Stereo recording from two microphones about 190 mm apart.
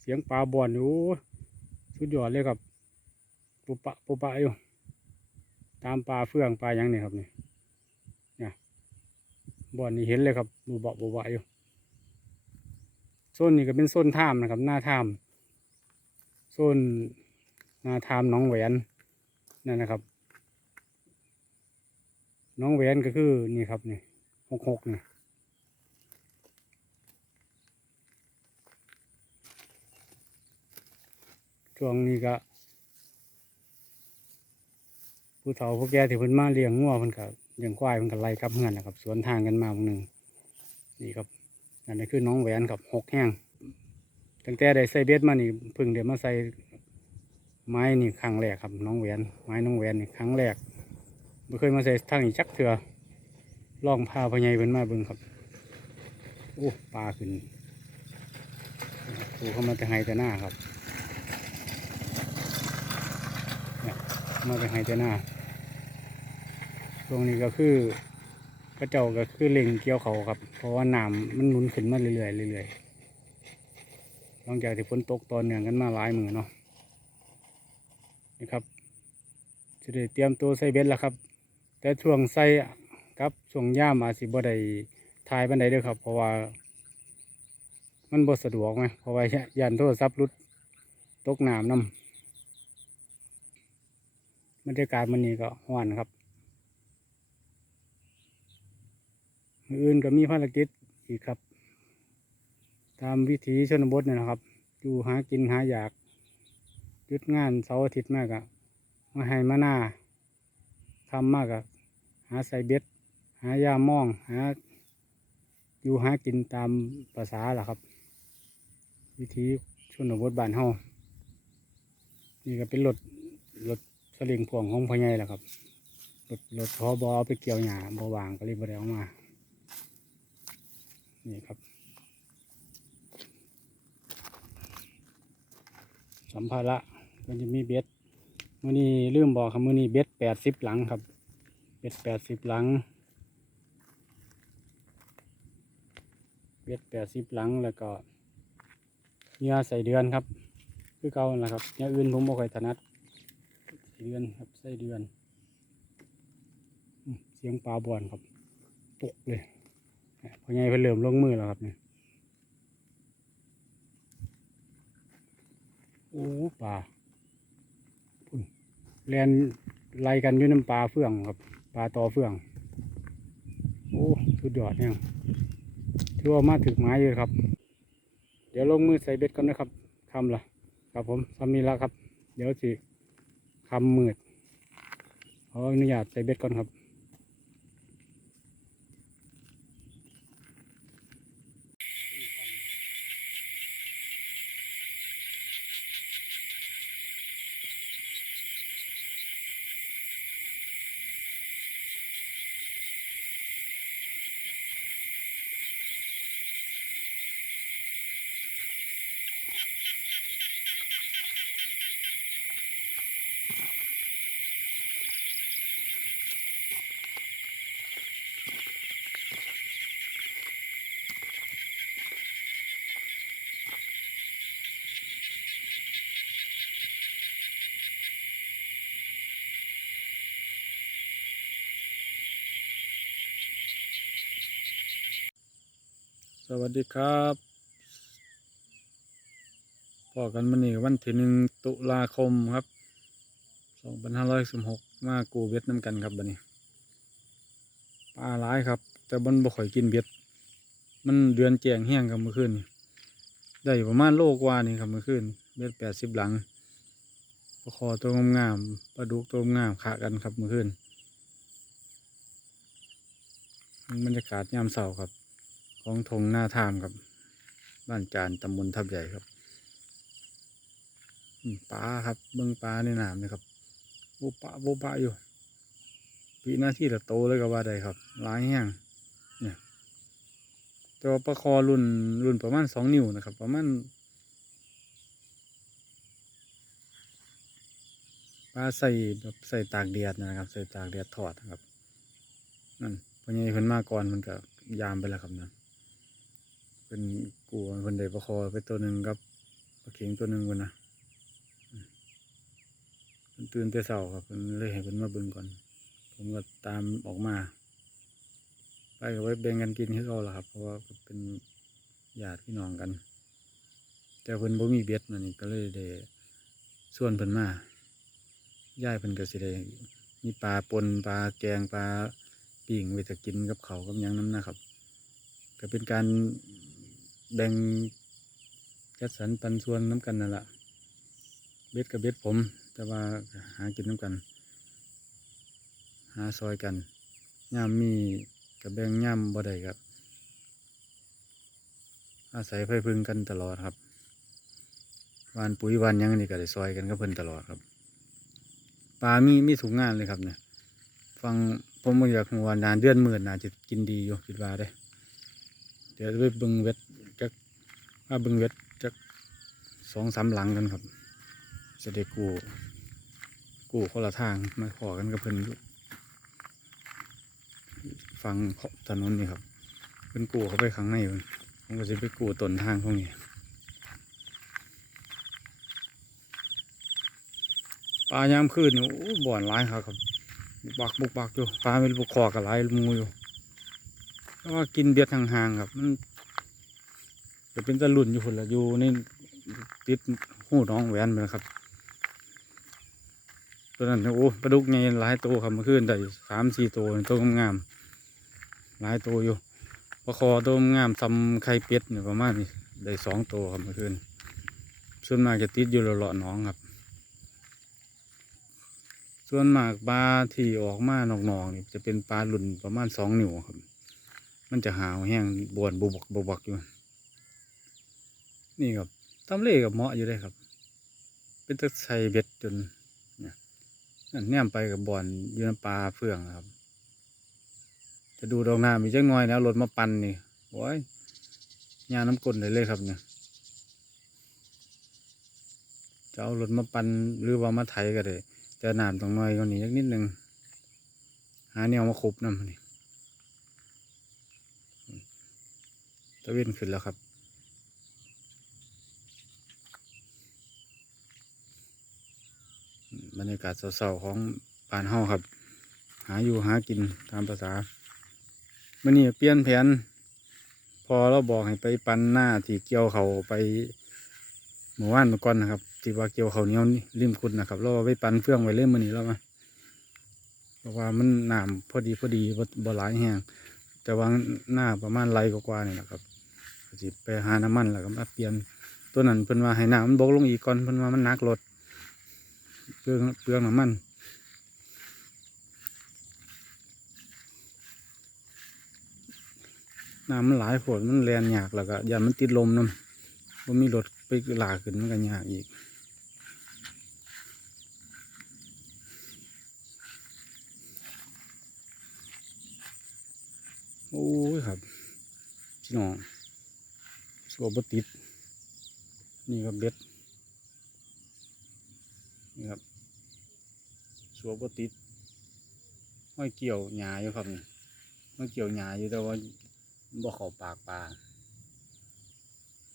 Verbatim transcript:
เสียงปลาบ่อนอยู่สุดยอดเลยครับปุปะปุปะอยู่ตามปลาเฟื่องปลาอย่างนี้ครับนี่เนี่ยบ่อนนี้เห็นเลยครับบุบะบุบะอยู่โซนนี้ก็เป็นโซนถ้ำนะครับหน้าถ้ำโซนหน้าถ้ำน้องแหวนนั่นนะครับน้องแหวนก็คือนี่ครับนี่หกหกนี่ช่วงนี้ก็ผู้เฒ่าผู้แก่ที่เพิ่นมาเลี้ยงงัวเพิ่นก็เลี้ยงควายเพิ่นก็ไล่กลับเฮือนนะครับสวนทางกันมาบางหนึ่งนี่ครับนั่นคือน้องแหวนกับหกแห้งตั้งแต่ได้ใส่เบ็ดมานี่เพิ่งเดี๋ยวมาใส่ไม้นี่ครั้งแรกครับน้องแหวนไม้น้องแหวนนี่ครั้งแรกไม่เคยมาใส่ทางนี้จักเถื่อลองพาพญายเพิ่นมาเบิ่งครับโอ้ปลาขึ้นปูเข้ามาแต่ไฮแต่หน้าครับเนี่ยมาแต่ไฮแต่หน้าตรงนี้ก็คือกระเจ้าก็คือเล็งเกี่ยวเขาครับเพราะว่าน้ำมันหนุนขึ้นมาเรื่อยๆเรื่อยๆหลังจากที่ฝนตกตอนเนื่องกันมาหลายมือเนาะนี่ครับจะได้เตรียมตัวใส่เบ็ดแล้วครับแต่ช่วงใส่กับช่วงย่ามอาจสิบ่ได้ถ่ายบันไดเด้อครับเพราะว่ามันบ่สะดวกไหมเพราะว่าย่านโทรศัพท์หลุดตกน้ำน้ำบรรยากาศมันนี่ก็ร้อนครับอื่นก็มีภารกิจอีกครับตามวิถีชนบทเนี่ยนะครับอยู่หากินหาอยากหยุดงานเสาร์อาทิตย์มากอะมาให้มาหน้าทำมากอะหาใส่เบ็ดหายาม่องหาอยู่หากินตามภาษาแหละครับวิถีชนบทบ้านเฮานี่ก็เป็นรถรถสลิงพ่วงของพ่อใหญ่แหละครับรถรถพอบอไปเกี่ยวหญ้าบ่วางก็เลยบ่ได้ออกมานี่ครับสัมภาระก็จะมีเบ็ดมื้อนี้ลืมบอกครับมื้อนี้เบ็ดแปดสิบหลังครับเบ็ดแปดสิบหลังเบ็ดแปดสิบหลังแล้วก็เหยื่อใส่เดือนครับคือเก่าแหละครับเหยื่ออื่นผมบ่ค่อยถนัดใส่เดือนครับใส่เดือนเสียงปลาบ่อนครับตกเลยพอไงเพิ่นเริ่มลงมือแล้วครับเนี่ยโอ้ปลาแลนไล่กันอยู่น้ำปลาเฟื่องครับปลาตอเฟื่องโอ้สุดยอดเนี่ยถือว่ามาถึงไม้เลยครับเดี๋ยวลงมือใส่เบ็ดกันนะครับคำละครับผมทำนี้แล้วครับเดี๋ยวสิคำมืดขออนุญาตใส่เบ็ดก่อนครับสวัสดีครับพอกันมาหนึ่งวันที่หนึ่งตุลาคมครับสองพันห้าร้อยสิบหกมากูเบ็ดน้ำกันครับบัดนี้ปลาหลายครับแต่บนบ่ข่อยกินเบ็ดมันเดือนแจงแห้งครับเมื่อคืนได้ประมาณโลกว่านี่ครับเมื่อคืนเบ็ดแปดสิบหลังปลาคอตัวงามปลาดุกตัวงามขากันครับเมื่อคืนบรรยากาศยามเช้าครับของทงหน้าท่ามครับบ้านจานตำบลทับใหญ่ครับปลาครับเบิ้งปลาในน้ำนี่ครับบุปะบุปะอยู่ปีหน้าที่ละโตเลยก็ว่าได้ครับหลายแห้งเนี่ย ตัวปลาคอรุ่นรุ่นประมาณสองนิ้วนะครับประมาณปลาใส่แบบใส่ตากแดดนะครับใส่ตากแดดทอดนะครับนั่นพอใหญ่เพิ่นมาก่อนมันก็ยามไปแล้วครับนะเป็นกูเพิ่นได้ปลาคอไปตัวหนึ่งกับปลาเข็งตัวหนึ่งคนนะมันตื่นแต่เช้าครับเพิ่นเลยให้เพิ่นมาเบิ่งก่อนผมก็ตามออกมาไปก็ไว้แบ่งกันกินให้เขาละครับเพราะว่าเป็นญาติพี่น้องกันแต่เพิ่นบ่มีเบ็ดมานี่ก็เลยได้ส่วนเพิ่นมาย่ายเพิ่นก็สิได้มีปลาปนปลาแกงปลาปิ่งไว้จะกินกับเขากับยังน้ำนะครับก็เป็นการแบ่งจัดสรรปันส่วนน้ำกันนั่นแหละเบ็ดกับเบ็ดผมแต่ว่าหากินน้ำกันหาซอยกันย่ามมีกับแบ่งย่ามบ่ได้ครับอาศัยไฟพึ่งกันตลอดครับวานปุ๋ยวานยังนี่ก็ได้ซอยกันก็เพิ่นตลอดครับปลามีมีถุงงานเลยครับเนี่ยฟังผมอยากว่านานเดือนหมื่นน่าจะกินดีอยู่คิดว่าได้เดี๋ยวไปบึงเวทจักว่าบึงเวทจักสองสามหลังกันครับจะได้กู้กู้คนละทางมาขอกันกับเพิ่นฟังถนนนี่ครับเพิ่นกู้เขาไปข้างในมันผมก็จะไปกู้ต้นทางพวกนี้ปลายามขึ้นนี่โอ้บ่อนร้ายครับครับบักบุกบักอยู่ปลาไม่บุกคอกับร้ายมูอยู่เพราะว่ากินเบียดห่างๆครับมันจะเป็นตะลุ่นอยู่คนละอยู่นี่ติดหูน้องแหวนไปแล้วครับตัวนั้นโอ้ปลาดุกไงหลายตัวครับเมื่อคืนได้สามสี่ตัวตัวงามหลายตัวอยู่ปลาคอตัวงามซ้ำไข่เป็ดเนี่ยประมาณนี้ได้สองตัวครับเมื่อคืนส่วนมากจะติดอยู่หล่อๆน้องครับส่วนมากปลาที่ออกมานอกๆนี่จะเป็นปลาหลุ่นประมาณสองนิ้วครับมันจะหาวแห้งบวนบุบกบุบกอยู่นี่ครับทำเล่กับเหมาะอยู่ได้ครับเป็นตะไคร้เบ็ดจนเนี่ยแนมไปกับบอนยืนปลาเฟื่องครับจะดูดอกน้ำมีจังน้อยนะรถมาปั่นนี่โอ้ยยาน้ำกลนเลยเลยครับเนี่ยจะเอารถมาปั่นหรือว่ามาไถก็ได้จะน้ำตรงน้อยกว่านี้นิดนึงหาแนวมาคุบน้ำนี่ตะเวนขึ้นแล้วครับบรรยากาศเศร้าๆของป่านเฮาครับหาอยู่หากินตามภาษาเมื่อนี้เปลี่ยนแผนพอเราบอกให้ไปปั่นหน้าที่เกี่ยวเขาไปหมู่บ้านเมื่อก่อนนะครับที่ว่าเกี่ยวเขาเหนียวริมกุดนะครับเราไปปั่นเฟื่องไว้เล่มมือนี้แล้วมาเพราะว่ามันน้ำพอดีพอดีบ่หลายแห้งแต่ว่าหน้าประมาณไรกว่าๆนี่แหละครับจิไปหาน้ำมันแล้วก็มาเปลี่ยนตัวนั้นเพิ่นว่าให้น้ำมันบกลงอีกก่อนเพิ่นว่ามันหนักรถเปลืองเปลืองน้ำมันน้ำมันหลายฝนมันแรงยากแล้วก็อย่ามันติดลมน้ำว่ามีรถไปหลากขึ้นมันก็ยากอีกโอ้ยครับพี่น้องสวบติดนี่ครับเบ็ดนี่ครับสวบติดห้อยเกี่ยวหญ้าอยู่ครับห้อยเกี่ยวหญ้าอยู่แต่ว่าบ่เข้าปากปลา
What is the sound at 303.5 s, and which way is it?
Speech, 10° left (ahead or behind).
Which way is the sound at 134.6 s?
15° right (ahead or behind).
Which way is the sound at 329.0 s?
20° left (ahead or behind).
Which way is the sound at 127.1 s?
10° left (ahead or behind).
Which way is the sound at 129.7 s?
Centre (ahead or behind).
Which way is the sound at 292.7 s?
15° left (ahead or behind).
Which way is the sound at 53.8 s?
5° left (ahead or behind).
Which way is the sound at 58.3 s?
45° right (ahead or behind).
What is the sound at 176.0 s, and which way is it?
Speech, centre (ahead or behind).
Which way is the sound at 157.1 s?
10° left (ahead or behind).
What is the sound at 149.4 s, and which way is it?
Speech, centre (ahead or behind).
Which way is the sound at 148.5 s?
5° left (ahead or behind).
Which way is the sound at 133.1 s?
5° left (ahead or behind).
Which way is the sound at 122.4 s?
5° left (ahead or behind).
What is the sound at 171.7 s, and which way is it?
Speech, 10° left (ahead or behind).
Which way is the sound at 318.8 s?
5° left (ahead or behind).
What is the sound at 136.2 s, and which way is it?
Speech, 5° left (ahead or behind).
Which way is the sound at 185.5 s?
Centre (ahead or behind).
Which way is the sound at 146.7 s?
Centre (ahead or behind).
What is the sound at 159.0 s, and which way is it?
Speech, 20° left (ahead or behind).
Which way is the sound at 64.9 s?
5° left (ahead or behind).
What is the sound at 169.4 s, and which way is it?
Speech, 5° right (ahead or behind).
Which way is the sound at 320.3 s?
10° left (ahead or behind).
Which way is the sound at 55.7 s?
25° right (ahead or behind).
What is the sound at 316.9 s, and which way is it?
Cricket, 5° left (ahead or behind).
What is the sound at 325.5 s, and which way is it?
Cricket, 5° left (ahead or behind).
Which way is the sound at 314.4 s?
5° right (ahead or behind).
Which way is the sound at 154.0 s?
Centre (ahead or behind).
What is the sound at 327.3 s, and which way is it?
Cricket, 10° left (ahead or behind).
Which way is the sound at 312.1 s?
5° left (ahead or behind).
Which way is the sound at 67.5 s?
65° left (ahead or behind).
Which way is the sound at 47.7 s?
10° left (ahead or behind).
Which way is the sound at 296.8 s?
5° left (ahead or behind).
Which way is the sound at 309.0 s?
10° left (ahead or behind).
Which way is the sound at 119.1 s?
15° left (ahead or behind).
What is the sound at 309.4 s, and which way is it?
Cricket, 10° left (ahead or behind).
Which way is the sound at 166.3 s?
Centre (ahead or behind).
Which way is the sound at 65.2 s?
40° left (ahead or behind).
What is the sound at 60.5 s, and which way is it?
Lawn mower, 60° right (ahead or behind).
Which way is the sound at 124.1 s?
10° left (ahead or behind).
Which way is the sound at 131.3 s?
10° left (ahead or behind).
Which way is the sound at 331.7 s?
20° left (ahead or behind).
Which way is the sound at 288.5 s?
15° left (ahead or behind).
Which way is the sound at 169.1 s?
5° left (ahead or behind).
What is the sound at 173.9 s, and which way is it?
Speech, 5° left (ahead or behind).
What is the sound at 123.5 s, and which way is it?
Wild animals, centre (ahead or behind).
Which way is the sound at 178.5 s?
5° left (ahead or behind).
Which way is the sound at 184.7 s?
5° right (ahead or behind).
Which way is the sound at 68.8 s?
5° left (ahead or behind).